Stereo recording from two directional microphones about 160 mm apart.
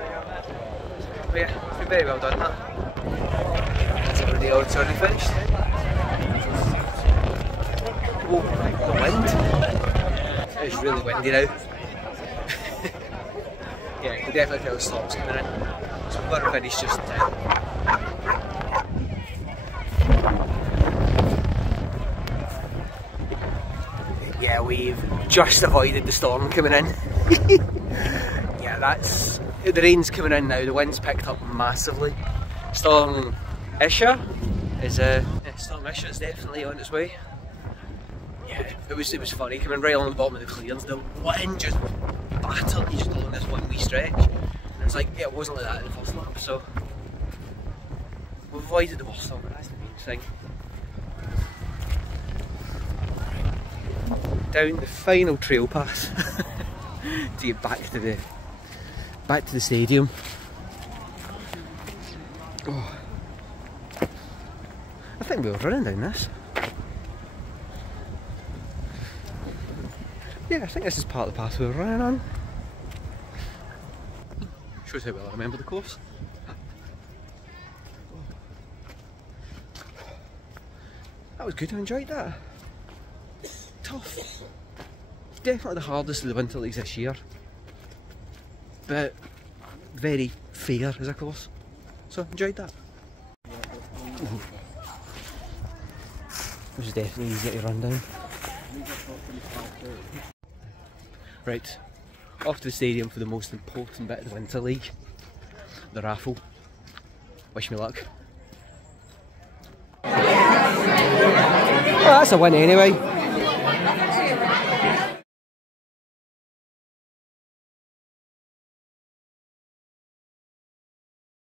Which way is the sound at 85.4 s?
Centre (ahead or behind).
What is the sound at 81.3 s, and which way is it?
Speech, centre (ahead or behind).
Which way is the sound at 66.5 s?
Centre (ahead or behind).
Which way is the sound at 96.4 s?
Centre (ahead or behind).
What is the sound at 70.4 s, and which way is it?
Speech, 10° left (ahead or behind).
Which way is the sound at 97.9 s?
10° right (ahead or behind).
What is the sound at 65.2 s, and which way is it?
Speech, 10° left (ahead or behind).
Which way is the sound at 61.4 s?
Centre (ahead or behind).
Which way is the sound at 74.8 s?
Centre (ahead or behind).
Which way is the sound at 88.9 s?
Centre (ahead or behind).